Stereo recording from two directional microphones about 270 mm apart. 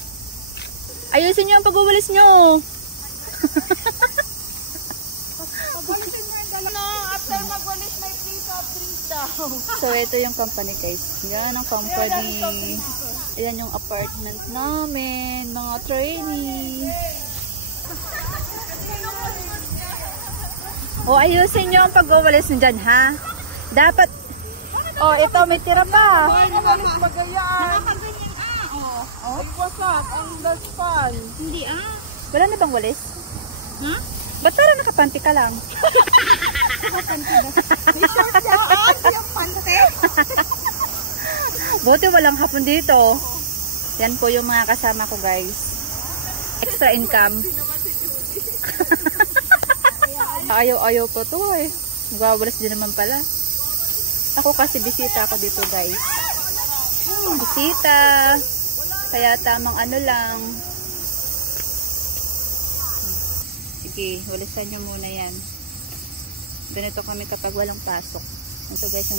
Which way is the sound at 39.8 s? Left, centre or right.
Right.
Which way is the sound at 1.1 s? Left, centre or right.
Right.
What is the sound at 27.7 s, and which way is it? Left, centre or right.
Vehicle, right.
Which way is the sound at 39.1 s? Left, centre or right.
Centre.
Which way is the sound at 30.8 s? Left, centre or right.
Centre.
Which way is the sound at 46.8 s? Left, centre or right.
Right.